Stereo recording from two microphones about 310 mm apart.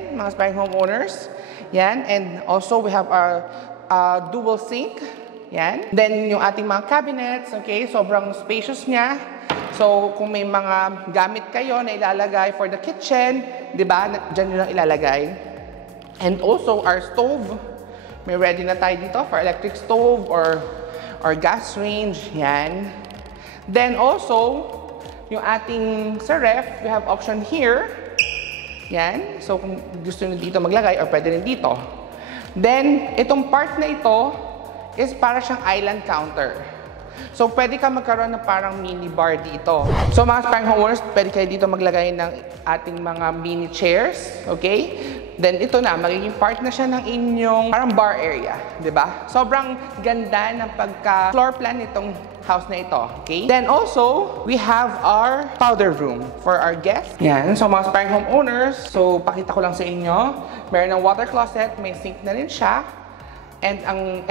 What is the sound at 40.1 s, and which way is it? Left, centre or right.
A woman's voice, centre.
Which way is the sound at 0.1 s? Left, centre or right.
Centre.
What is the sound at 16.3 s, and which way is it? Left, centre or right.
Speech, right.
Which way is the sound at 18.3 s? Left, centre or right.
Centre.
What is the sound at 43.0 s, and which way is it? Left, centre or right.
Speech, centre.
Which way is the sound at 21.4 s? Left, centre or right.
Centre.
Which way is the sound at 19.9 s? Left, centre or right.
Right.